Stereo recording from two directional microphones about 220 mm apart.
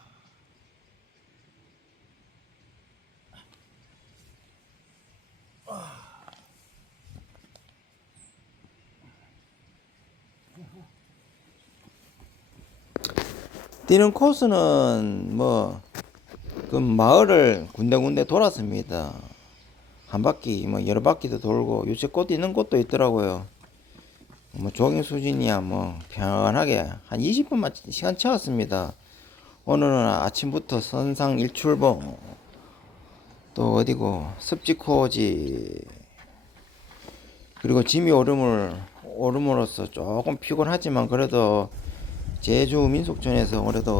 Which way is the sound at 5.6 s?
20° right (ahead or behind).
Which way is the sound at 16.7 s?
15° left (ahead or behind).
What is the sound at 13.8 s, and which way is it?
Speech, 15° left (ahead or behind).